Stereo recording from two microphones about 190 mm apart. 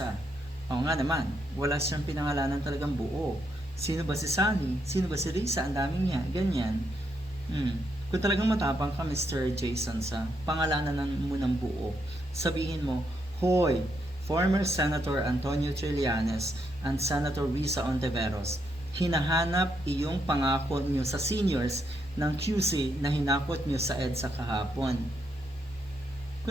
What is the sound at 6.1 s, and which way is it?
Speech, 30° right (ahead or behind).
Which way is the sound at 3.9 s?
15° right (ahead or behind).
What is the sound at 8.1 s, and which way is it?
Speech, 20° right (ahead or behind).